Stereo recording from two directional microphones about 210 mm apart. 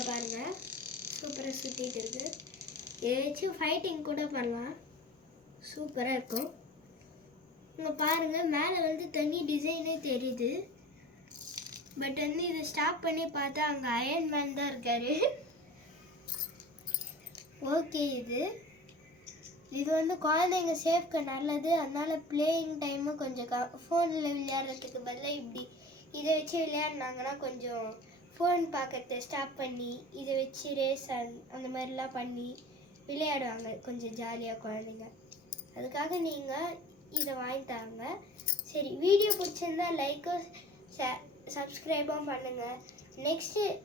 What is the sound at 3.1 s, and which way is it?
Child singing, 45° right (ahead or behind).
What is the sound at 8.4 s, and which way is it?
Child singing, 45° right (ahead or behind).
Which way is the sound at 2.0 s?
20° right (ahead or behind).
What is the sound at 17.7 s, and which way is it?
A child's voice, 15° right (ahead or behind).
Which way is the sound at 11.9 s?
50° right (ahead or behind).